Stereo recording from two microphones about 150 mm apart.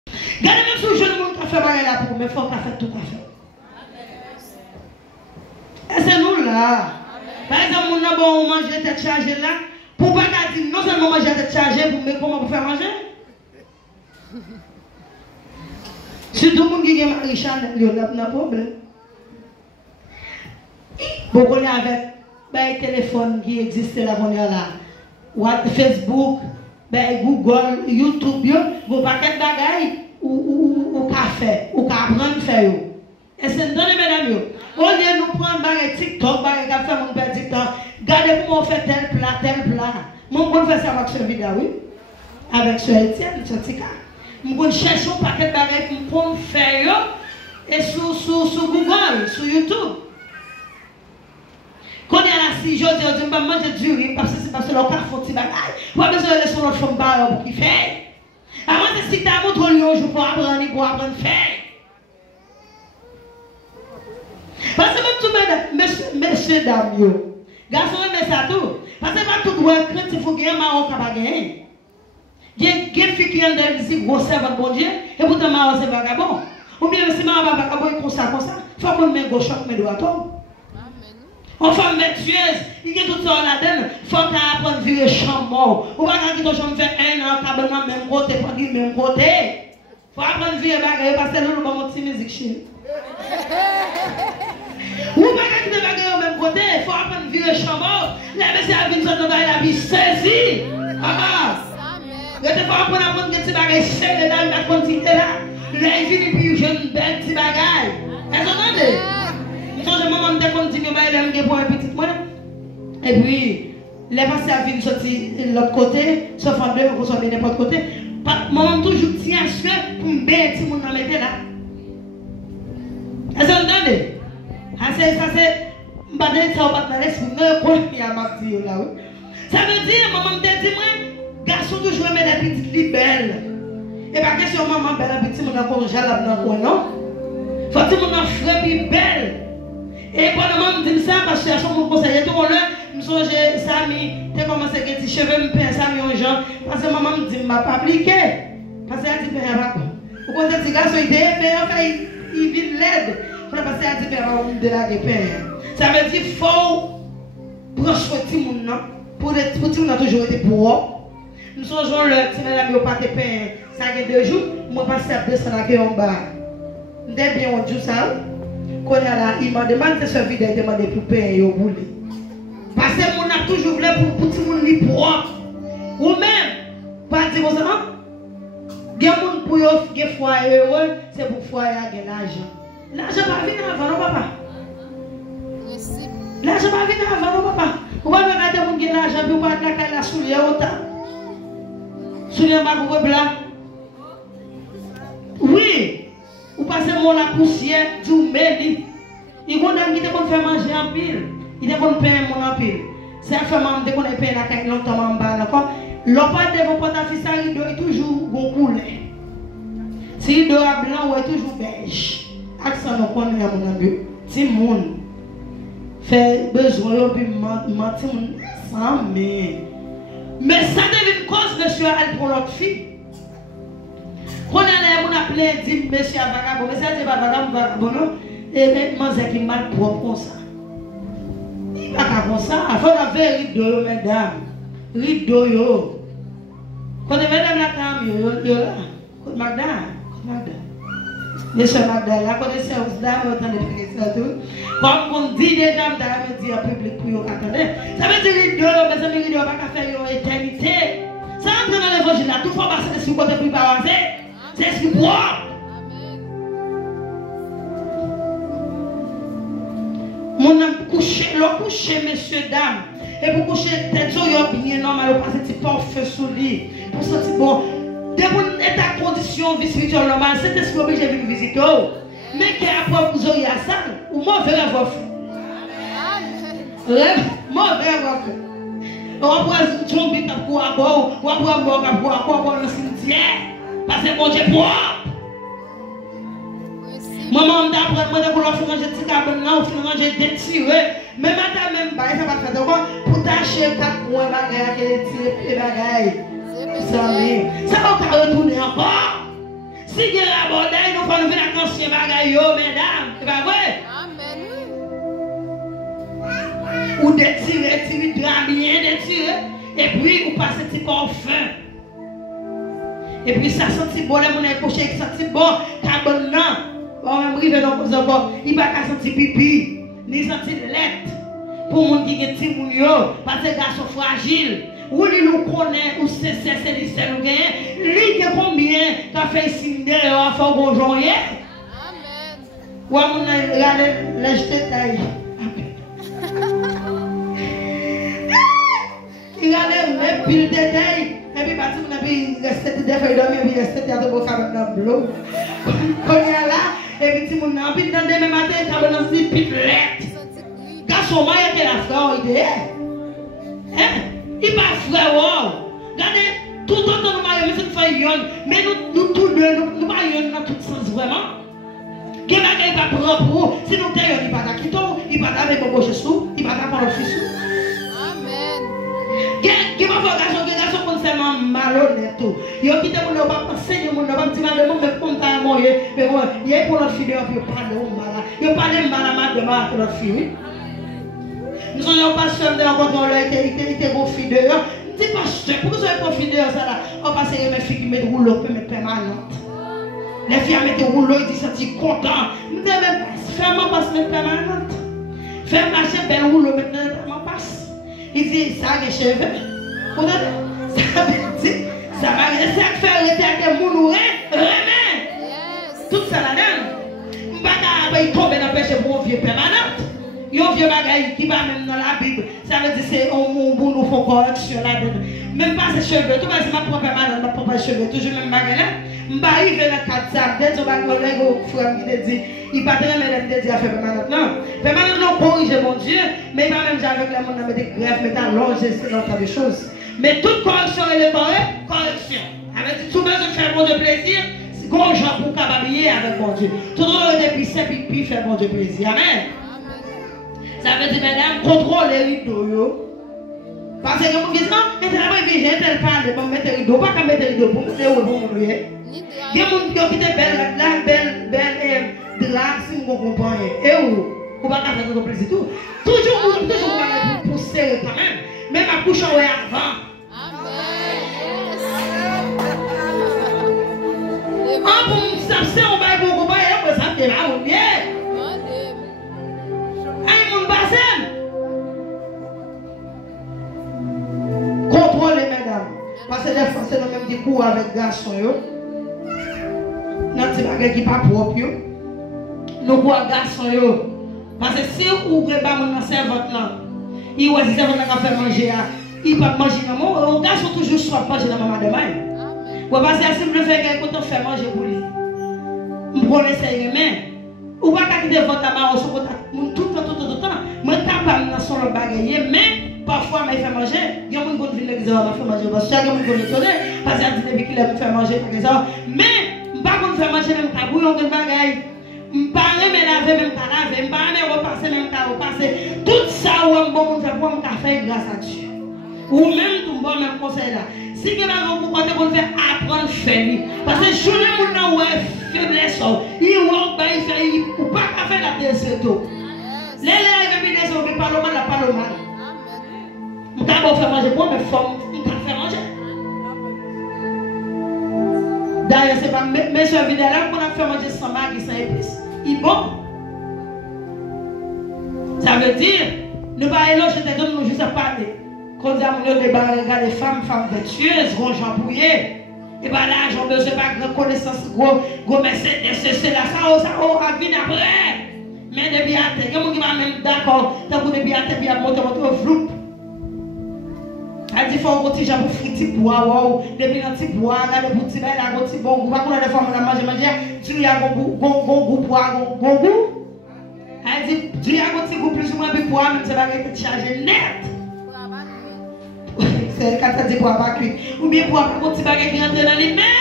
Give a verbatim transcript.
Regardez même si vous jeunes monde qui fait mal là pour mais faut qu'on fasse tout quoi faire. Et c'est nous là. Par exemple, mon a bon manger tête chargée là pour pas dire non seulement manger tête chargée pour mais comment pour faire manger. Si tout le monde qui a un Richard, il y a un problème. Beaucoup avec ben téléphone qui existe là on est là. Facebook, ben Google, YouTube, vous paquet de bagailles ou ou café, ou apprendre faire. Et c'est dans les mesdames. Au lieu de nous prendre bagaille TikTok, bagaille qui fait mon père TikTok, regardez comment on fait tel plat, tel plat. Mon bon faire ça avec ce vidéo, oui. Avec ce Etienne, ce petit cas. Mon chercher un paquet de bagailles pour faire et sur sur sur Google, sur YouTube. Quand on est là, si je dis, je vais manger du riz parce que c'est parce que l'on a fait un petit bagage. Vous avez besoin de laisser l'autre femme pour qu'il fait. Avant de si tu as montré un jour pour apprendre, pour apprendre à faire. Parce que même tout le monde, messieurs, dames, garçons, mais ça tout. Parce que pas tout le monde, quand il faut gagner, Maroc n'a pas gagné. Il y a des filles qui ont dit, gros servant bon Dieu, et pourtant Maroc c'est vagabond. Ou bien si Maroc est vagabond, il est comme ça, comme ça. Il faut qu'on mette gauche, mais droit. On fait mettre tueuse, il y a tout ça là-dedans, il faut qu'on apprenne à virer champ mort. Ou pas quand ton champ fait un an, cablement même côté, pas du même côté. Il faut apprendre à virer bagaille parce que nous avons une petite musique chez nous. Ou pas quand tu es bagaille au même côté, il faut apprendre à virer champ mort. La messieurs a vu ça dans la vie saisie. Ah il faut apprendre à prendre des petits bagailles serrés dans la quantité là. Les filles puis je ne belle petits bagailles. Est-ce que vous entendez? Je maman me continue à pour un petit point. Et puis, les passés à venir sortir de l'autre côté, sauf en deux, on soit de n'importe côté. Maman toujours tient à ce que pour me mettre tout le monde dans les là. Est-ce que vous entendez? Ça c'est, ça c'est, je ne sais pas si l'esprit, non, là. Ça veut dire, maman me dit, moi, garçon toujours aimer les petites filles belles. Et pas question, maman belle, petit monde encore jalab dans le coin, non? Faut que tout le monde frère puis belle. Et pendant que je dis ça, parce que je suis mon conseiller, tout le monde, je me suis dit, Samy, tu as commencé avec tes cheveux, me peindre Samy aux gens. Parce que maman me dit, je ne vais pas appliquer. Parce qu'elle dit, mais pas quoi. Vous connaissez ces garçons, ils disent, ils vivent l'aide. Parce qu'elle dit, mais on me dit la guépère. Ça veut dire, il faut Prends choix de mon nom. Pour tout le monde toujours été pour. Nous sommes le petit madame n'a pas de pain. Ça fait deux jours. Moi, je passe à deux cents à en bas. Nous devons bien on joue ça. Quand il m'a demandé ce vidéo, il m'a demandé pour payer au boulot. Parce que mon a toujours voulu pour tout le monde propre. Ou même, pas dire comme ça. Il y a des gens pour faire foyer heureux, c'est pour foyer avec l'argent. L'argent va venir avant, non, papa? L'argent va venir avant, non, papa? Vous pouvez regarder mon gars l'argent, vous pouvez attaquer la soulier autant. Soulier ma blanc. Oui. Vous passez mon la poussière du meli. Il y a des gens qui faire manger en pile. Il y a des gens qui payer mon en pile. C'est un femme qui a payé la caille longtemps en bas. L'opère de vos porte-affiches, il doit toujours bon couler. Si il doit blanc, il est toujours beige. Accent nous connaît à mon ami. Si le monde fait besoin de mentir sans mais. Mais ça devient une cause, monsieur, elle pour l'autre fille. Quand on a appelé, dit monsieur vagabond, mais ça c'est pas vagabond, vagabond, non? Et maintenant, c'est qui mal propre comme ça. Il va pas comme ça. Il faut la rideau, mesdames. Rideau, yo. Quand on est mesdames la cam, yo, là. Quand madame, quand madame. Les soeurs madame, là, quand on est service là, on entend des petits ça tout. Comme on dit des dames, on dit en public pour yo attendre. Ça veut dire rideau, mais ça veut dire rideau, pas faire une éternité. Ça entre dans l'évangile là, tout faut passer sur le côté pour balancer. C'est ce qui boit. Mon âme couché, l'eau couché, messieurs, dames. Et pour coucher, tête, il y a bien normal, pour passer un feu sous lui. Pour sentir bon. Dès que vous êtes en condition vie spirituelle normale, c'est ce que j'ai vu visiter. Mais qu'après vous auriez à ça, ou mauvais avoir fait. Mauvais avoir fait. On va tomber pour avoir, ou avoir mort pour avoir dans le cimetière. Parce que bon Dieu pour. Maman m'a appris moi de vouloir faire manger petit cabane là, ou faire manger des tirés. Mais madame même pas ça va faire d'accord pour tâcher quatre mois bagaille qu'elle tire et bagaille. Ça ça va retourner encore. Si il y a abordé, nous faut lever la conscience bagaille yo mesdames, c'est pas vrai? Ou détirer, tirer drap bien détirer. Et puis, ou passe petit parfum. Et puis, ça senti bon, là, mon époche, ça senti bon, carbone non. On va arriver dans le encore. Il va pas sentir pipi, ni sentir lettre. Pour mon qui est petit moun yo, parce que garçon fragile. Ou lui nous connaît, ou c'est c'est c'est lui seul gain. Lui qui combien qu'a fait signe dehors, faut bon joyer. Amen. Ou mon regarde la jeter taille. Il a même pile détail. Et puis, parti mon ami, il restait des feuilles dormir, il restait à tout faire dans le bleu. Quand il y a là, et puis, si mon ami, dans demain matin, il a dans une piplette. Garçon, moi, il y a la frère, il est. Hein? Il va frère, regardez, tout le temps, nous marions, c'est une feuille, mais nous tous deux, nous marions dans tout sens vraiment. Quelqu'un qui va propre, si nous taillons, il va pas quitter, il va pas avec mon gauche sous, il va pas prendre le fils sous. Qui va faire garçon, qui garçon concernant malhonnête. Il a quitté mon nom, pas penser, mon nom, pas petit mal, mais comme ça, moi, mais bon, il y a pour notre fille, il parle de mal. Il parle de mal de mal pour notre fille. Nous sommes pas seuls de rencontrer l'été, il était bon fille dehors. Dis pasteur, pourquoi vous avez pas fille dehors ça là? On passe à mes filles qui mettent rouleau, qui mettent permanente. Les filles mettent rouleau, ils disent sentir content. Nous disons même, fais-moi passer mettre permanente. Fais marcher belle rouleau, maintenant, fais-moi passe. Il dit, ça a des cheveux. Ça veut dire, ça va faire l'éternel mourir, remède. Tout ça là-dedans. Il tombe dans le péché pour un vieux permanent. Il y a un vieux bagaille qui va même dans la Bible. Ça veut dire que c'est un bon nous font correction là-dedans. Même pas ses cheveux. Tout le monde c'est ma propre permanente, ma propre cheveux. Toujours même bagaille là. Je vais arriver dans le cadre de ça. Dès que je vais aller au frère qui dit, il va très bien me dire à faire permanente. Non. Permanente non corrige mon Dieu. Mais il va même avec la monde mettre des greffes, mettre un longe, c'est l'autre des choses. Mais toute correction est correction. Avec tout le monde fait bon de plaisir. Grand gens pour cababiller avec mon Dieu. Tout le monde est puis puis fait bon de plaisir. Amen. Ça veut dire, mesdames, contrôlez les rideaux. Parce que vous dites, non, mais c'est la même vie, j'ai parle de mettre les rideaux, pas qu'à mettre les rideaux pour mettre les rideaux. Il y a des gens qui ont belle, la belle, belle, de là, si vous comprenez. Et où? Vous ne pouvez pas faire de plaisir tout. Toujours, toujours, pour pousser quand même. Même à coucher avant. Ah, pour ça, c'est un bail pour vous, et ça fait là, ou bien. Aïe, mon bassin. Contrôlez, mesdames. Parce que les Français n'ont même des coups avec les garçons. Dans ces bagages qui ne sont pas propres. Nous coups avec les garçons. Parce que si vous ne pouvez pas mon servante, il va faire manger. Il va manger dans mon. Les garçons toujours soit manger dans ma demande. Ou parce que si vous faites quelque chose, fait manger pour lui. Vous connaissez les mains. Ou pas quitter votre tabac au second tout le temps, tout le temps. Moi, je ne suis pas dans son bagage, mais parfois, je fais manger. Il y a des gens qui viennent dire, je fais manger. Parce que il y a des gens qui viennent dire, parce qu'il y a des gens qui manger, par exemple. Mais, je ne pas faire manger même pas bouillon de bagage. Je ne pas me laver même pas laver. Je ne pas me repasser même pas repasser. Tout ça, on bon faire pour me faire grâce à Dieu. Ou même tout bon même conseil là. Si vous avez pour faire apprendre à faire, parce que je ne sais pas faiblesse, il va faire, il ne peut pas faire la tête. Les élèves ne sont pas le mal, pas le mal. Je ne peux pas faire manger pour mes femmes, je ne peux pas faire manger. D'ailleurs, c'est pas mes soeurs vidéo là qu'on a fait manger sans magui, sans épices. Il est bon. Ça veut dire, nous ne pas éloger des hommes, nous juste à parler. Quand on a des femmes, femmes vertueuses, gros gens pouillés, et bien là, j'en besoin pas de connaissance, gros, gros, mais c'est là, ça, ça, oh, à venir après. Mais des biates, il y a des gens qui vont même d'accord, tant que des biates, bien monter, monter, floup. Elle dit, il faut un petit genre pour friter bois, depuis un petit bois, regarder pour petit bain, un petit bon goût, pas qu'on a des femmes, on a mangé, manger, tu as un goût, bon goût, bois, bon goût. Elle dit, tu as un petit goût plus ou moins, puis bois, même si ça va être chargé net. C'est quand tu dis pour avoir cuit. Ou bien pour avoir un petit bagage qui rentre dans les mains.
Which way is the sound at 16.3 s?
30° left (ahead or behind).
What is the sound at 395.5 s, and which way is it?
Speech, 35° left (ahead or behind).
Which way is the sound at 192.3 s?
35° left (ahead or behind).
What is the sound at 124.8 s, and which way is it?
Speech, 35° left (ahead or behind).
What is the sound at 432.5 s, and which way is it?
A man's voice, 30° left (ahead or behind).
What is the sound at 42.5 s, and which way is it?
Speech, 35° left (ahead or behind).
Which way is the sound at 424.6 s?
30° left (ahead or behind).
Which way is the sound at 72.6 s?
35° left (ahead or behind).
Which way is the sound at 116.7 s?
35° left (ahead or behind).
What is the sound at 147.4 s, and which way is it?
A woman's voice, 35° left (ahead or behind).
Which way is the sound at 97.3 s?
30° left (ahead or behind).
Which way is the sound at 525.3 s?
35° left (ahead or behind).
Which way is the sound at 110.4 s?
35° left (ahead or behind).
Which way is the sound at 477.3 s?
30° left (ahead or behind).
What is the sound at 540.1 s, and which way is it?
A woman's voice, 35° left (ahead or behind).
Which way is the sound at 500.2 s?
35° left (ahead or behind).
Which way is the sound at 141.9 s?
35° left (ahead or behind).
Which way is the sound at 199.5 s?
35° left (ahead or behind).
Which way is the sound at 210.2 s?
35° left (ahead or behind).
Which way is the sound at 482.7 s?
35° left (ahead or behind).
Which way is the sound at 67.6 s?
35° left (ahead or behind).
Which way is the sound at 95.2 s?
30° left (ahead or behind).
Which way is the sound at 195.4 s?
35° left (ahead or behind).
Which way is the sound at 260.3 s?
35° left (ahead or behind).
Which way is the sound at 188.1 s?
35° left (ahead or behind).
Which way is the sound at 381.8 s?
35° left (ahead or behind).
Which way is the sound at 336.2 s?
25° right (ahead or behind).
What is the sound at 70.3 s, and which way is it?
A man's voice, 35° left (ahead or behind).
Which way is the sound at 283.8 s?
35° left (ahead or behind).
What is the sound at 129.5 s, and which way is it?
Speech, 35° left (ahead or behind).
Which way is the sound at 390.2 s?
40° left (ahead or behind).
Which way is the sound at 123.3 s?
35° left (ahead or behind).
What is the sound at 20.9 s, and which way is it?
A woman's voice, 30° left (ahead or behind).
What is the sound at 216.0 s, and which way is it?
A woman's voice, 35° left (ahead or behind).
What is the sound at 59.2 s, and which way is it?
Speech, 35° left (ahead or behind).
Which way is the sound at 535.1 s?
35° left (ahead or behind).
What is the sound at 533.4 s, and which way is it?
A woman's voice, 35° left (ahead or behind).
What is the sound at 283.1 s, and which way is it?
Music, 35° left (ahead or behind).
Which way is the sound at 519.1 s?
40° left (ahead or behind).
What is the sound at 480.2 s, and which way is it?
A woman's voice, 35° left (ahead or behind).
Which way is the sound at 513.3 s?
35° left (ahead or behind).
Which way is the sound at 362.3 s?
35° left (ahead or behind).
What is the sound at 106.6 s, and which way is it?
Speech, 30° left (ahead or behind).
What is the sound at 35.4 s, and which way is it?
Speech, 35° left (ahead or behind).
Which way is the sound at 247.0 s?
35° left (ahead or behind).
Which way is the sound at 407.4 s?
30° left (ahead or behind).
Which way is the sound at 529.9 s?
35° left (ahead or behind).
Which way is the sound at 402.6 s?
35° left (ahead or behind).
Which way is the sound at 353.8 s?
35° left (ahead or behind).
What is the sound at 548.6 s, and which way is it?
Speech, 40° left (ahead or behind).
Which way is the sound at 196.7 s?
35° left (ahead or behind).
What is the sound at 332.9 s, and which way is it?
Speech, 35° left (ahead or behind).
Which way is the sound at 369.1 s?
35° left (ahead or behind).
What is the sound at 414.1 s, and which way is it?
Speech, 35° left (ahead or behind).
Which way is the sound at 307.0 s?
35° left (ahead or behind).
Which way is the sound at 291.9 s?
30° left (ahead or behind).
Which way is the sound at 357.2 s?
35° left (ahead or behind).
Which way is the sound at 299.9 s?
30° left (ahead or behind).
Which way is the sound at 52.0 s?
35° left (ahead or behind).